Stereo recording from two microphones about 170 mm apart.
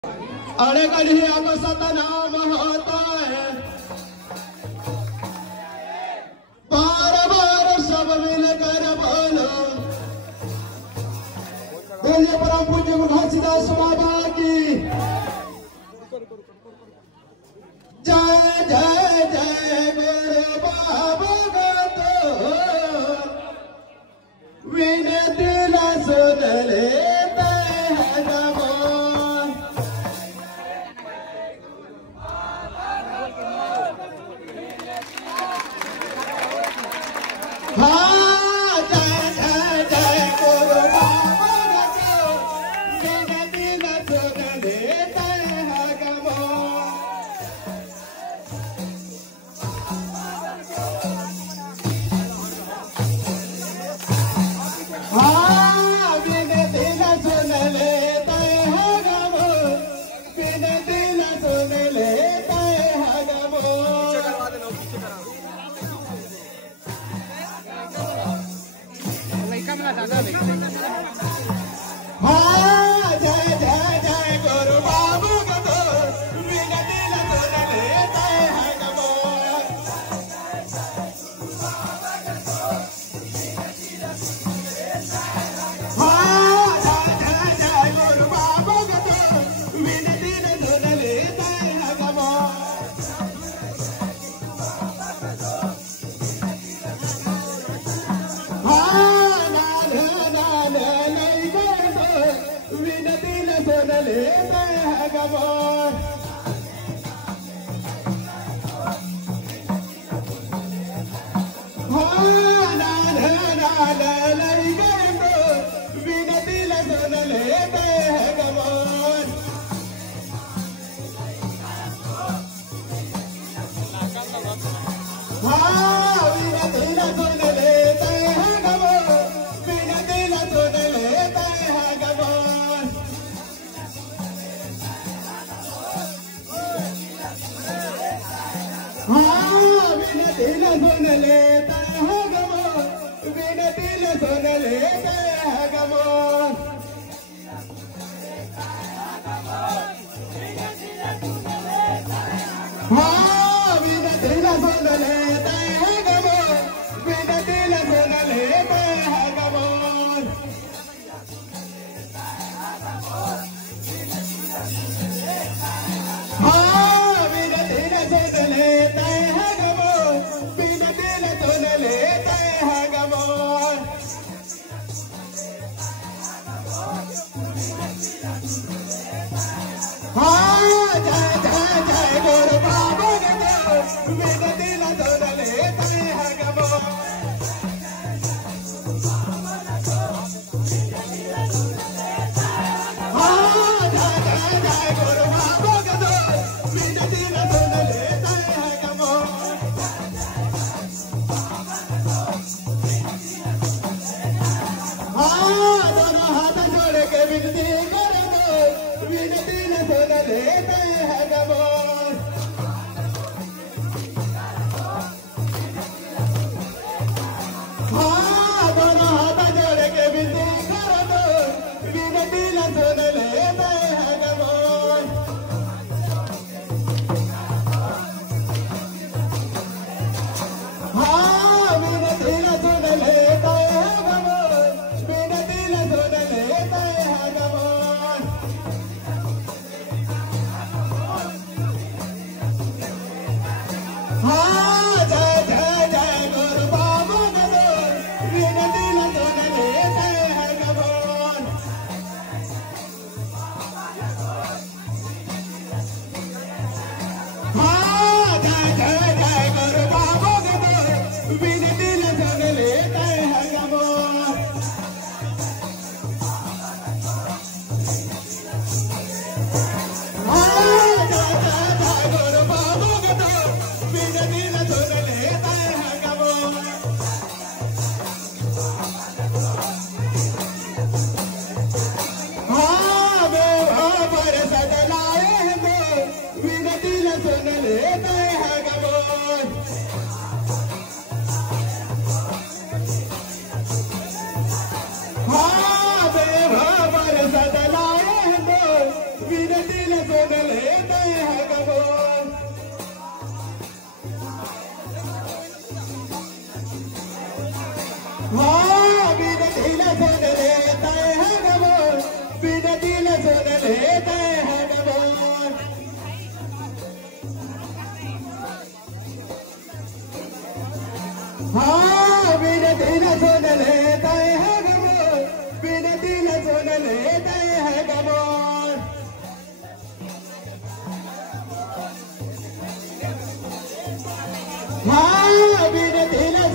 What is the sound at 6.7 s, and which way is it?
Music, 30° left (ahead or behind).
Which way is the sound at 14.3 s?
25° left (ahead or behind).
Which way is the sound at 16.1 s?
30° left (ahead or behind).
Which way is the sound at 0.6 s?
35° left (ahead or behind).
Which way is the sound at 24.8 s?
30° left (ahead or behind).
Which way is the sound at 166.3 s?
40° left (ahead or behind).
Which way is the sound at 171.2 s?
40° left (ahead or behind).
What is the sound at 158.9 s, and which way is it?
Music, 35° left (ahead or behind).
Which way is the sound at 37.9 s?
30° left (ahead or behind).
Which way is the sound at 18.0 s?
25° left (ahead or behind).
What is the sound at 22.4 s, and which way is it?
Music, 30° left (ahead or behind).